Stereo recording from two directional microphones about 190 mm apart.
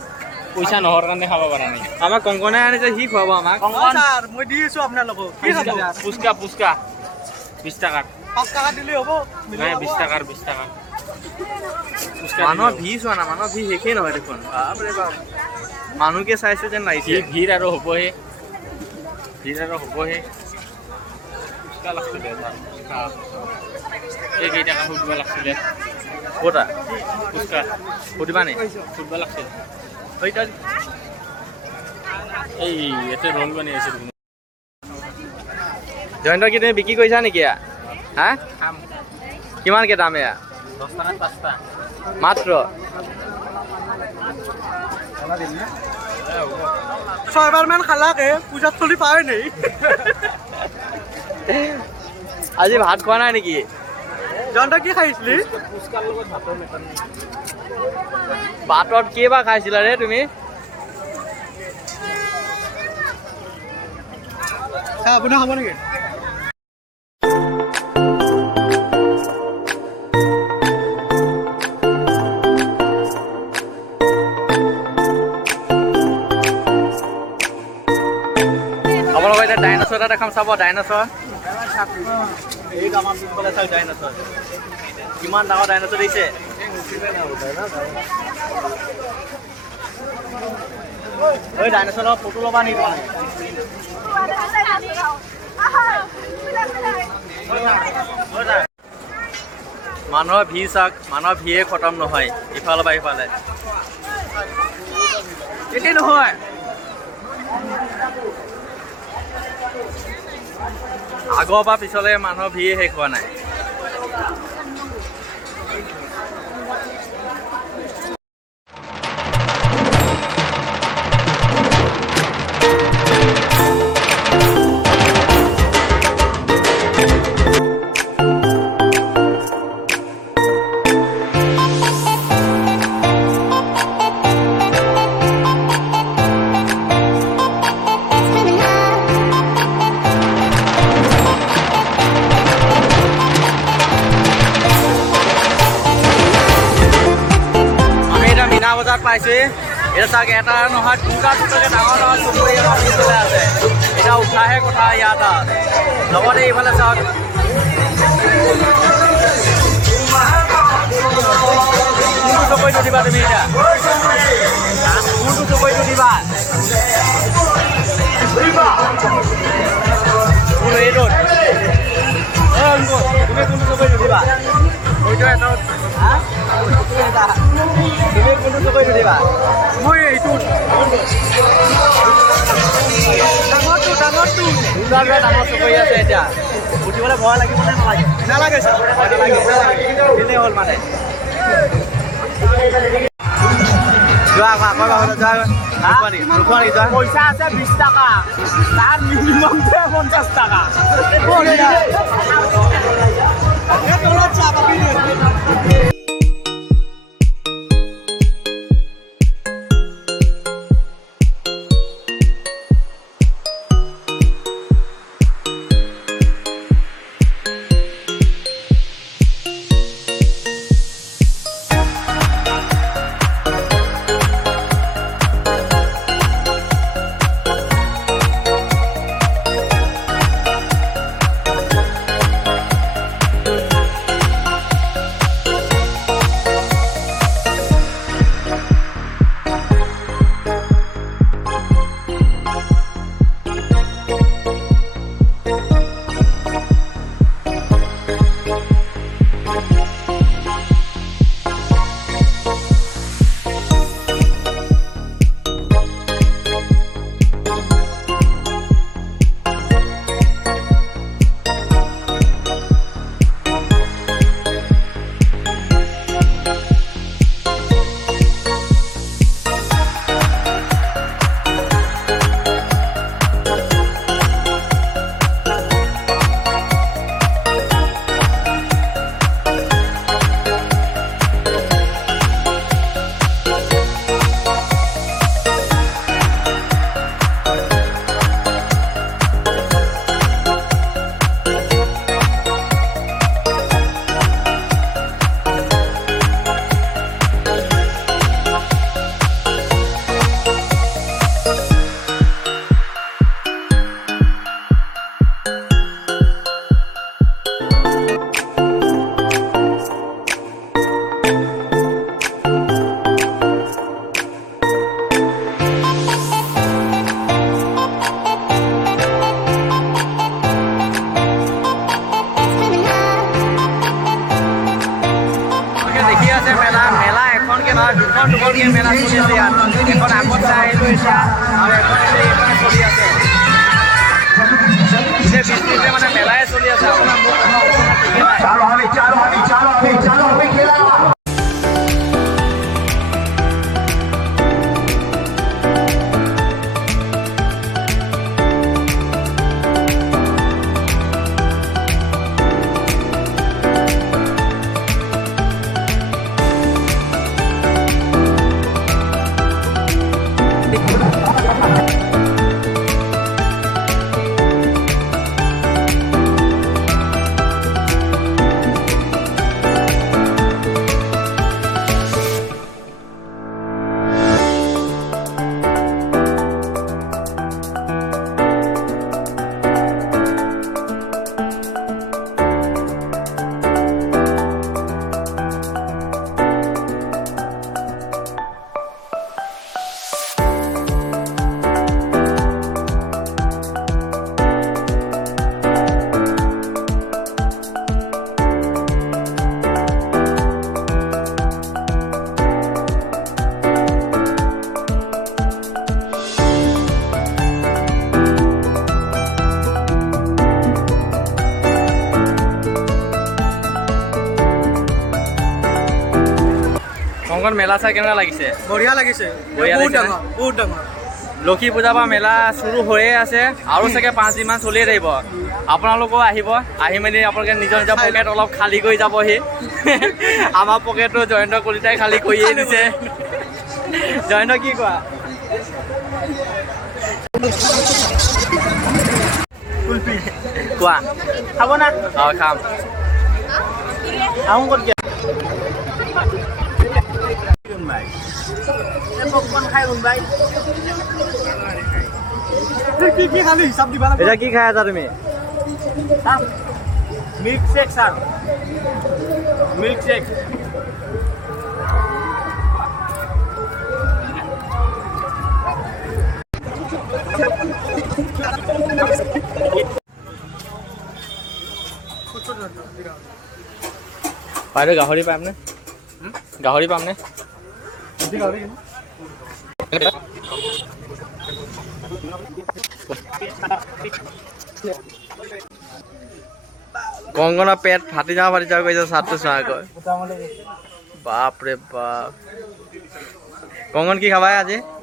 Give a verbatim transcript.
পইচা নহৰ কাৰণে খাব পৰা নাই আমাক কংকনে আনিছে সি খুৱাব আমাক কংকন স্যাৰ মই দি আছো আপোনালোকক কি খাব পুচকা পুচকা বিশ টাকা পাঁচ টাকা দিলে হ'ব নাই বিশ টাকা বিশ টাকা পুচকা মানো ভি চোৱা না মানো ভি হেকে নহয় দেখোন বাপ ৰে বাপ মানুকে চাইছে যেন লাগিছে ভিৰ আৰু হ'বহে ভিৰ আৰু হ'বহে পুচকা লাগছিলে পুচকা এই কেই টাকা ফুটবল লাগছিলে কোটা পুচকা ফুটবা নে ফুটবল লাগছিল ওইটা এই এতে রোল বানি আছে জয়ন্ত কি তুমি বিক্রি কৰিছা নেকি হা কিমান কে দাম এয়া দহ টাকা পাঁচটা মাত্ৰ ছয়বাৰ মান খালাকে পূজাত চলি পায় নাই আজি ভাত খোৱা নাই নেকি জয়ন্ত কি খাইছিলি পুচকাৰ লগত ভাতৰ মেটাৰ নাই বাটত কেবা খাইছিলা ৰে তুমি হ্যাঁ আপুনি খাব নেকি আপোনালোকে এতিয়া ডাইনোসৰ এটা দেখাম চাব ডাইনোসৰ এই আমাৰ পিছফালে চাওক ডাইনোসৰ কিমান ডাঙৰ ডাইনোসৰ দিছে ওই ডাইনোসৰৰ ফটো লবা নি তুমি মানুহৰ ভিৰ চাওক মানুহৰ ভিৰে খতম নহয় ইফালে বা ইফালে এটি নহয় আগৰ পৰা পিছলে মানুহৰ ভিৰে শেষ হোৱা নাই পাইছে এটা চাগ এটা নহয় দুটা দুটাকে ডাঙৰ ডাঙৰ চুবুৰী চলাই আছে এটা উঠাহে কথা ইয়াত লগতে এইফালে চাওক কোনটো চকৰিটো দিবা তুমি এতিয়া কোনটো চকৰিটো দিবা এইটো তুমি কোনটো চকৰিটো দিবা ওইটো এটা হা তুমি কোনটো চকৰিটো দিবা মই এইটো ডাঙৰটো ডাঙৰটো দুটা ডাঙৰ চকৰি আছে এতিয়া উঠিবলৈ ভয় লাগিব নে নালাগে নালাগে ছাৰ নালাগে দিলেই হ'ল মানে যোৱা আকৌ আকৌ যোৱা নোখোৱা নেকি যোৱা পইচা আছে বিশ টাকা তাৰ মিনিমাম পঞ্চাছ টাকা মেলা মেলা এখনকে নহয় দুখন দুখনকে মেলা চলি আছে ইয়াত এখন আগত চাই আহিলো এতিয়া আৰু এখন এইফালে চলি আছে গোটেই বিজনেছে মানে মেলাই চলি আছে আপোনাৰ মোক ঠিকে নাই চালো আমি চালো আমি চালো আমি চালো আমি খেলা মেলা চাই কেনেকুৱা লাগিছে বঢ়িয়া লাগিছে বহুত ডাঙৰ বহুত ডাঙৰ লক্ষী পূজা বা মেলা শুরু হয়ে আছে আৰু চাগে পাঁচ দিন মান চলিয়ে থাকিব আপোনালোকো আহিব আহি মেলি আপোনালোকে নিজৰ নিজৰ পকেট অলপ খালী কৰি যাবহি আমাৰ পকেটটো জয়ন্ত কলিতাই খালী কৰিয়ে দিছে জয়ন্ত কি কোৱা কোৱা খাব না অঁ খাম আহোঁ ক'ত এটা কি খাই আছা তুমি milk shake sir milk shake বাইদেউ গাহৰি পাম নে গাহৰি পাম নে কংকনা পেট ফাটি যাওয়া ফাটি যাওয়া কইছে সাতটো সাগর বাপ রে বাপ কংকন কি খাবাই আজি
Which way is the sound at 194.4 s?
15° left (ahead or behind).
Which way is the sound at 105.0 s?
20° right (ahead or behind).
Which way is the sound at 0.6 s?
35° left (ahead or behind).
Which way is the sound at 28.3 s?
5° right (ahead or behind).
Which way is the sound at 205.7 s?
Centre (ahead or behind).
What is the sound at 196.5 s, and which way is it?
Speech, 20° left (ahead or behind).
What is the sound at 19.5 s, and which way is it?
Speech, 10° left (ahead or behind).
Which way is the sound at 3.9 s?
20° left (ahead or behind).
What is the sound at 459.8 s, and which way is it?
A man's voice, centre (ahead or behind).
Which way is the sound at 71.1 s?
Centre (ahead or behind).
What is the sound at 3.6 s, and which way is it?
Speech, 5° left (ahead or behind).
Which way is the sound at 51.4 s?
15° right (ahead or behind).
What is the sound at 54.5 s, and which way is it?
Speech, 20° left (ahead or behind).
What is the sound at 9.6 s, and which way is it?
Speech, 5° left (ahead or behind).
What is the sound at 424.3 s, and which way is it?
A man's voice, centre (ahead or behind).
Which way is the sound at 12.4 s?
Centre (ahead or behind).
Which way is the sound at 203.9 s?
45° left (ahead or behind).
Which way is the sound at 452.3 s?
40° right (ahead or behind).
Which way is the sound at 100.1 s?
Centre (ahead or behind).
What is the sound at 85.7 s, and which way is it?
Speech, 5° right (ahead or behind).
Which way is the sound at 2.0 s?
Centre (ahead or behind).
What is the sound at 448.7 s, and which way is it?
Speech, 45° right (ahead or behind).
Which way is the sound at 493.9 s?
5° left (ahead or behind).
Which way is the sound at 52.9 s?
Centre (ahead or behind).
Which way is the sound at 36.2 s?
15° left (ahead or behind).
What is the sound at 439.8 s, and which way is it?
Speech, 20° left (ahead or behind).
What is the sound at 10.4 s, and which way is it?
Speech, 30° left (ahead or behind).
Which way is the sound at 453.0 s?
20° right (ahead or behind).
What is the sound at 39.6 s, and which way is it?
Speech, 10° left (ahead or behind).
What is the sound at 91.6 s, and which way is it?
Speech, 5° right (ahead or behind).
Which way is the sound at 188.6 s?
50° left (ahead or behind).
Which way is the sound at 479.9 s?
20° left (ahead or behind).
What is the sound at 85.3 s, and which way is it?
Speech, 15° right (ahead or behind).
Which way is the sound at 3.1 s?
20° right (ahead or behind).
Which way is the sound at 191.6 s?
Centre (ahead or behind).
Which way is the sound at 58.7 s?
Centre (ahead or behind).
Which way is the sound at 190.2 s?
20° right (ahead or behind).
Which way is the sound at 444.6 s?
20° right (ahead or behind).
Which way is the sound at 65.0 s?
55° left (ahead or behind).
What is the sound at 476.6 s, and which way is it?
Speech, 25° left (ahead or behind).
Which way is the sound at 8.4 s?
20° left (ahead or behind).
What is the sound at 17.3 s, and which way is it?
Speech, 25° left (ahead or behind).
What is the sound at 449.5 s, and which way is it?
A man's voice, 20° left (ahead or behind).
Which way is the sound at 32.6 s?
35° left (ahead or behind).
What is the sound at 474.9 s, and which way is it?
Speech, 35° left (ahead or behind).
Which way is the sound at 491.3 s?
5° left (ahead or behind).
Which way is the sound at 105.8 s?
20° left (ahead or behind).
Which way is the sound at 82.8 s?
20° right (ahead or behind).